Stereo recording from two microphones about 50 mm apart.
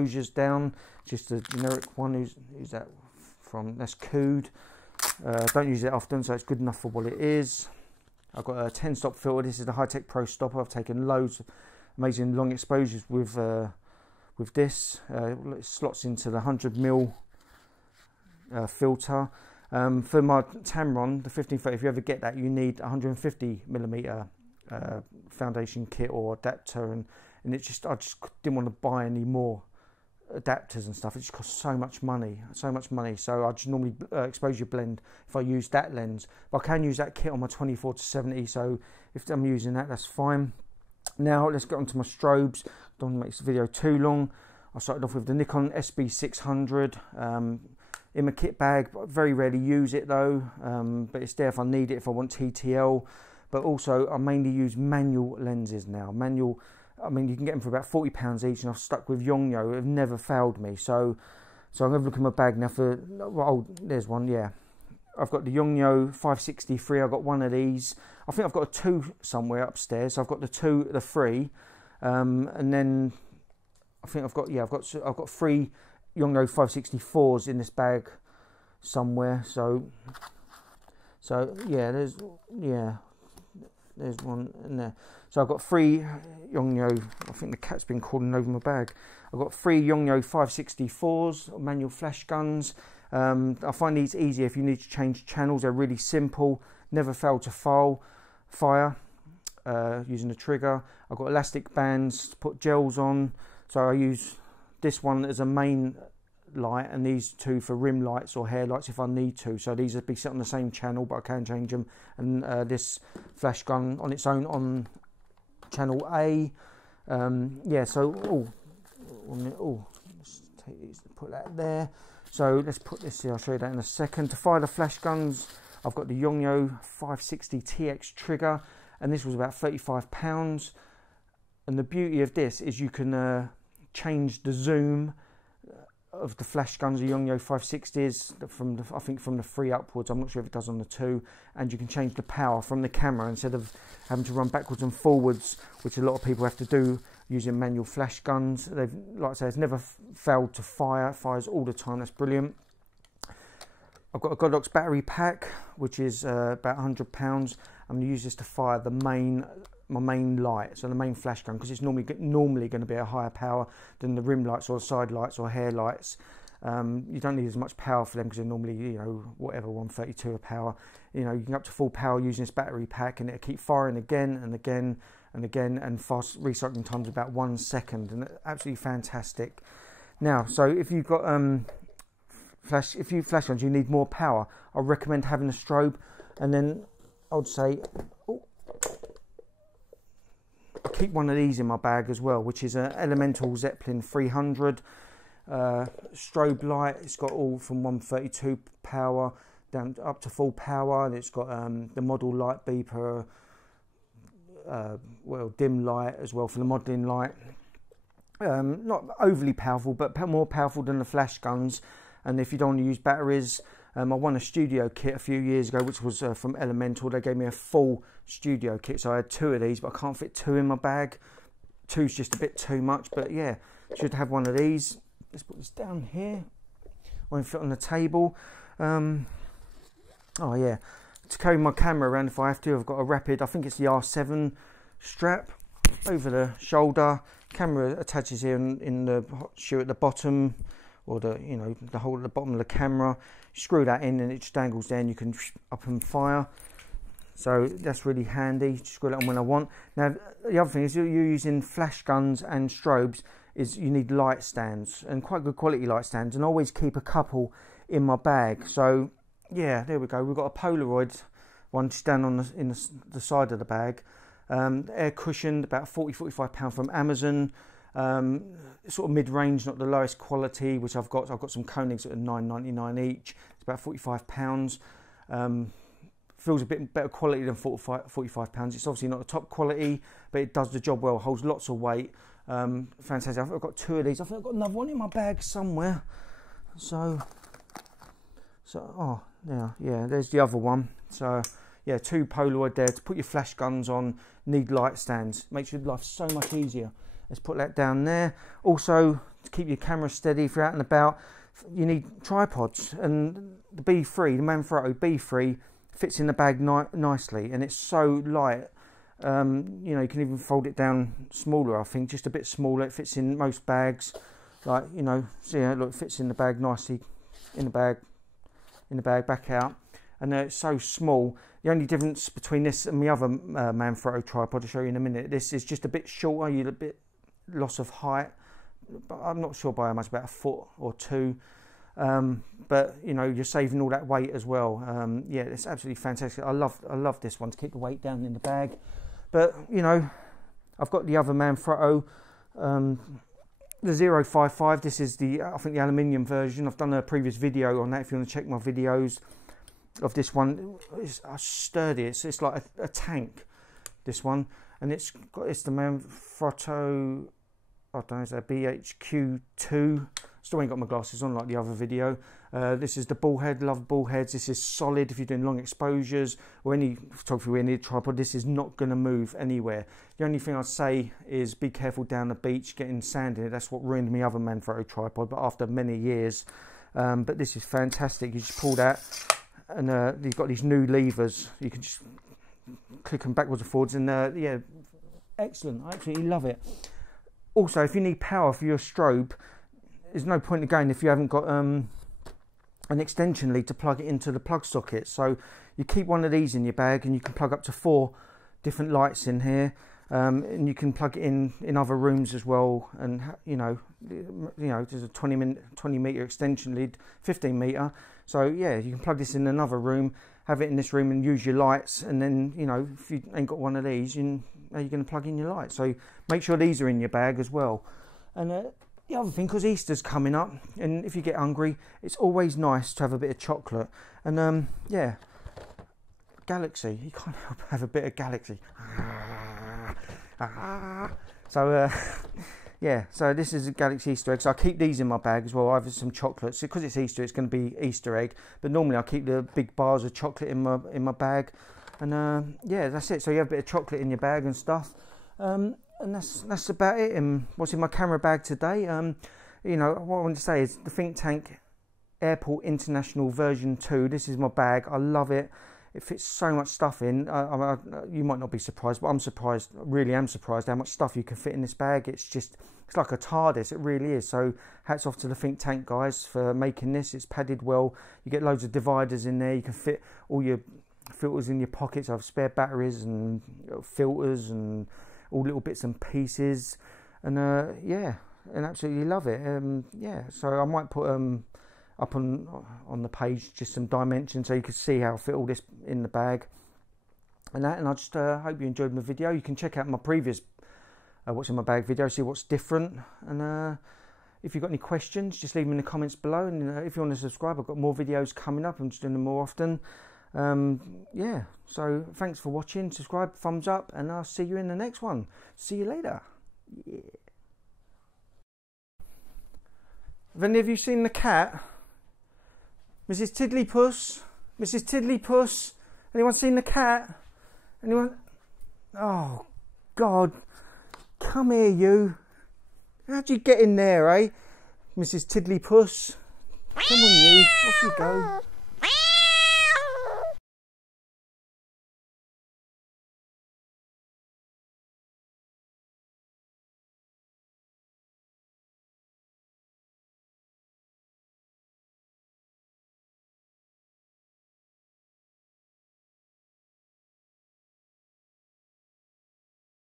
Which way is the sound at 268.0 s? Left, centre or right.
Right.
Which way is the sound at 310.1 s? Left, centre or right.
Right.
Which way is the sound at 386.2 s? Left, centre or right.
Right.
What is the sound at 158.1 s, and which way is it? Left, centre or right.
Speech, right.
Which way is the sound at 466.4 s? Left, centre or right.
Right.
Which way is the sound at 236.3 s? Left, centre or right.
Right.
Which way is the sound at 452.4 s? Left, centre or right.
Right.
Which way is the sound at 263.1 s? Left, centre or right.
Right.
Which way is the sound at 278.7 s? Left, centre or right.
Left.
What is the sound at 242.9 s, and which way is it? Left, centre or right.
Speech, centre.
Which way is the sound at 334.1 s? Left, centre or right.
Right.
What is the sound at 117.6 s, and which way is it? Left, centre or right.
Speech, right.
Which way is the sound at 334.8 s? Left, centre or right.
Right.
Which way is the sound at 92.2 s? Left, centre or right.
Centre.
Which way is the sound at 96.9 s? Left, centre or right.
Centre.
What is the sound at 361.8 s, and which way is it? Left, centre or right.
Speech, right.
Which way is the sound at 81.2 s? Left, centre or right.
Centre.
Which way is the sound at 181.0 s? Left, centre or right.
Right.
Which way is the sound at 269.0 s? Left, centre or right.
Right.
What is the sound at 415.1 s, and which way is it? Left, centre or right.
Speech, centre.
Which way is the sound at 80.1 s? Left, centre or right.
Centre.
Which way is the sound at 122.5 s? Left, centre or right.
Right.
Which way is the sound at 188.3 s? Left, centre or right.
Centre.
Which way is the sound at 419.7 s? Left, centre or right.
Right.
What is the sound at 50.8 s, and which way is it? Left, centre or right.
Speech, right.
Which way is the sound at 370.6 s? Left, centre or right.
Right.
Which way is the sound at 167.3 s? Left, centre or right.
Right.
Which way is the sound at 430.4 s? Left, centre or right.
Right.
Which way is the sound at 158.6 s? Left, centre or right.
Right.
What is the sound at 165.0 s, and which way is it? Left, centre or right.
Speech, right.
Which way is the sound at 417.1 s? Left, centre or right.
Right.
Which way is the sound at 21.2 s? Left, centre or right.
Right.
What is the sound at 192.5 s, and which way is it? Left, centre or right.
Speech, right.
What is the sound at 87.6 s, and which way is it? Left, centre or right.
Speech, right.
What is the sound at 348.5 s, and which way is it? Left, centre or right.
Speech, right.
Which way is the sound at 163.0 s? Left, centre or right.
Right.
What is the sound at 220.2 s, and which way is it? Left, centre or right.
Speech, right.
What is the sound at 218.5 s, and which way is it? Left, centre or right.
Speech, right.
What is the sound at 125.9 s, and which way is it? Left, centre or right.
Speech, right.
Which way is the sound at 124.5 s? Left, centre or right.
Right.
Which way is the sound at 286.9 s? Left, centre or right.
Centre.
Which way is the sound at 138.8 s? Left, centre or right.
Right.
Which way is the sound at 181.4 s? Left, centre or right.
Right.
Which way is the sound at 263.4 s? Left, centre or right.
Right.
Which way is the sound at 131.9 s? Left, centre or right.
Right.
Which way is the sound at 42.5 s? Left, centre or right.
Centre.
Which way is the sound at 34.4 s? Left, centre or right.
Right.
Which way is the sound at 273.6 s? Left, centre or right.
Right.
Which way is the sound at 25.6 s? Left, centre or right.
Right.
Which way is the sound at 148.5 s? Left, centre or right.
Right.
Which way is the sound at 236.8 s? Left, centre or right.
Centre.